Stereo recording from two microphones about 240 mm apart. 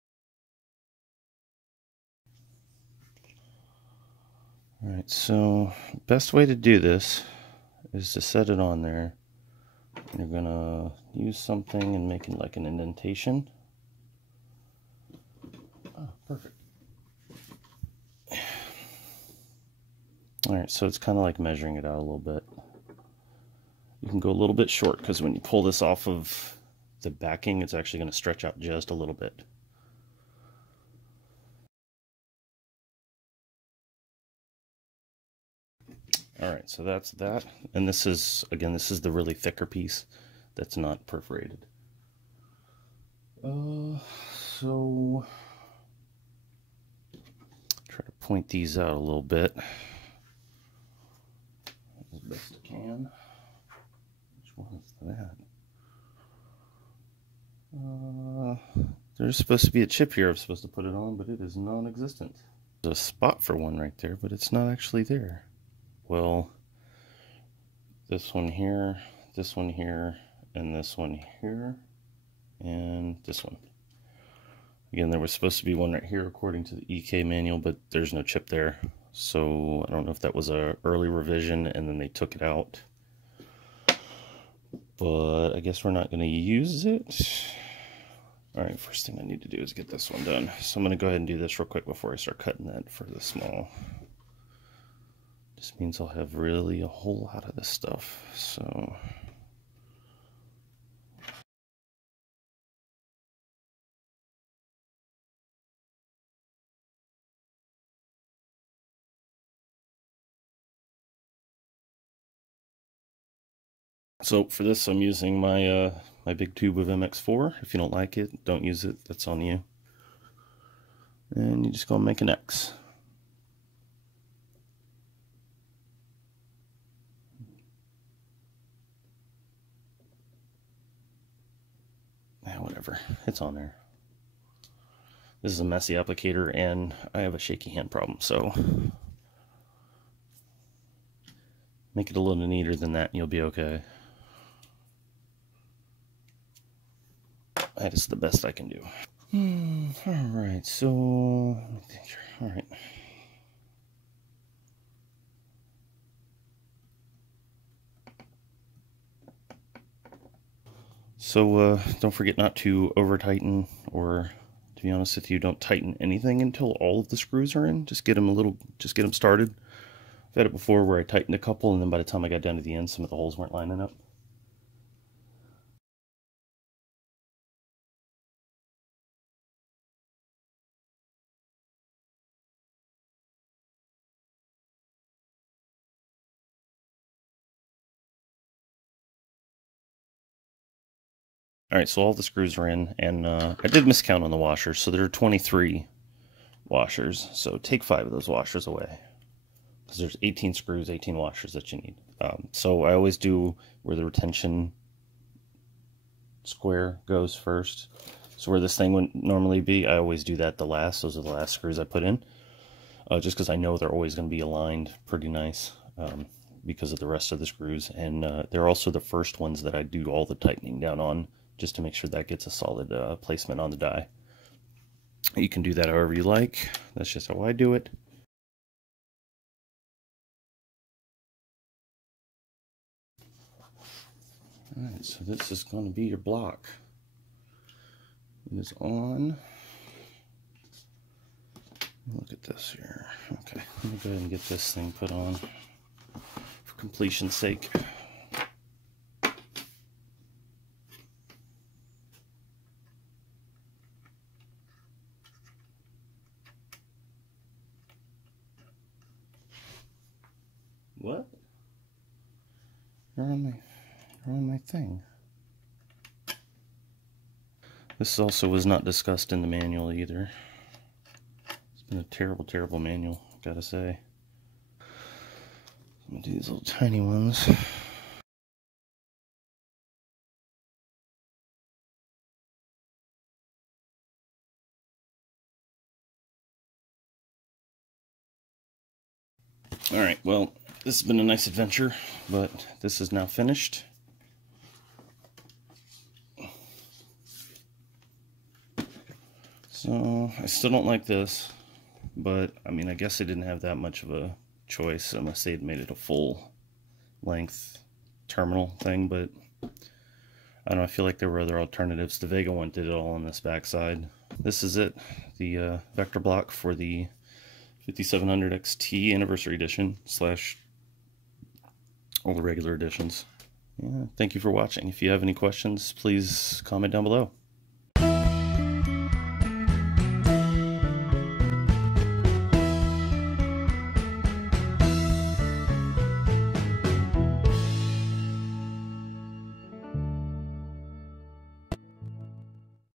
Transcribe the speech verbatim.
Alright, so best way to do this is to set it on there. You're gonna use something and make it like an indentation. Oh, perfect. Alright, so it's kind of like measuring it out a little bit. You can go a little bit short because when you pull this off of the backing, it's actually going to stretch out just a little bit. Alright, so that's that. And this is, again, this is the really thicker piece that's not perforated. Uh, so, try to point these out a little bit as best I can. Which one is that? Uh, there's supposed to be a chip here I'm supposed to put it on, but it is non-existent. There's a spot for one right there, but it's not actually there. Well, this one here, this one here, and this one here, and this one. Again, there was supposed to be one right here according to the E K manual, but there's no chip there. So I don't know if that was an early revision and then they took it out. But I guess we're not going to use it. Alright, first thing I need to do is get this one done. So I'm going to go ahead and do this real quick before I start cutting that for the small. This means I'll have really a whole lot of this stuff. So So for this, I'm using my uh, my big tube of M X four. If you don't like it, don't use it. That's on you. And you just go and make an X. Yeah, whatever. It's on there. This is a messy applicator, and I have a shaky hand problem, so make it a little neater than that, and you'll be okay. That is the best I can do. Hmm, alright, so, alright. So, uh, don't forget not to over-tighten, or, to be honest with you, don't tighten anything until all of the screws are in. Just get them a little, just get them started. I've had it before where I tightened a couple, and then by the time I got down to the end, some of the holes weren't lining up. All right, so all the screws are in, and uh, I did miscount on the washers, so there are twenty-three washers. So take five of those washers away, because there's eighteen screws, eighteen washers that you need. Um, so I always do where the retention square goes first. So where this thing would normally be, I always do that the last. Those are the last screws I put in, uh, just because I know they're always going to be aligned pretty nice um, because of the rest of the screws. And uh, they're also the first ones that I do all the tightening down on, just to make sure that gets a solid uh, placement on the die. You can do that however you like. That's just how I do it. Alright, so this is going to be your block. It is on. Look at this here. Okay, let me go ahead and get this thing put on for completion's sake. What? You're on my, you're on my thing. This also was not discussed in the manual either. It's been a terrible, terrible manual, gotta say. I'm gonna do these little tiny ones. Alright, well, this has been a nice adventure, but this is now finished. So, I still don't like this, but, I mean, I guess I didn't have that much of a choice unless they had made it a full-length terminal thing, but, I don't know, I feel like there were other alternatives. The Vega one did it all on this backside. This is it, the uh, vector block for the fifty-seven hundred X T Anniversary Edition, slash all the regular editions. Yeah, thank you for watching. If you have any questions, please comment down below.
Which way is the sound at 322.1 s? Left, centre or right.
Right.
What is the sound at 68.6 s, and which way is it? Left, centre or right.
Speech, right.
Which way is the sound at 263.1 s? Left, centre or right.
Right.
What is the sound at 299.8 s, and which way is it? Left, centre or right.
Speech, right.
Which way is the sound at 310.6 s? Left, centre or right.
Right.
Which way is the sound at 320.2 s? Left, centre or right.
Right.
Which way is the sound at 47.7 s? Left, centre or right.
Right.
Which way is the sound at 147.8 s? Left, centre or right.
Right.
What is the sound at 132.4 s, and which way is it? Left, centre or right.
Speech, right.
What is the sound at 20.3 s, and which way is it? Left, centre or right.
Speech, right.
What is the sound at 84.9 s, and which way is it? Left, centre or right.
Speech, right.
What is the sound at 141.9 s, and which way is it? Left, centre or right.
Speech, right.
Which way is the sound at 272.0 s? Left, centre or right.
Right.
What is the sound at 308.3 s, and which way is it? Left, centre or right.
Speech, right.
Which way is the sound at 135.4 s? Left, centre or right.
Right.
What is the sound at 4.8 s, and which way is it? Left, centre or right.
Speech, right.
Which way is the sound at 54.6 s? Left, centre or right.
Right.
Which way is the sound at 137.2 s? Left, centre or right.
Right.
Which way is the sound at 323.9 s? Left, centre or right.
Right.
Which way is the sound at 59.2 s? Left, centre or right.
Right.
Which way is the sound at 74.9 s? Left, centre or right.
Right.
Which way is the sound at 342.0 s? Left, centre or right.
Centre.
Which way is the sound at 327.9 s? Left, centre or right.
Centre.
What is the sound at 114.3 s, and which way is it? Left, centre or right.
Speech, right.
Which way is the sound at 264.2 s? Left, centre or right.
Right.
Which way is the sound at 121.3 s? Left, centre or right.
Right.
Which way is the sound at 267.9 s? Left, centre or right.
Right.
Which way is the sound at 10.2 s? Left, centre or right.
Right.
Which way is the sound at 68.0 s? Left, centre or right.
Right.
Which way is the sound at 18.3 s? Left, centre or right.
Right.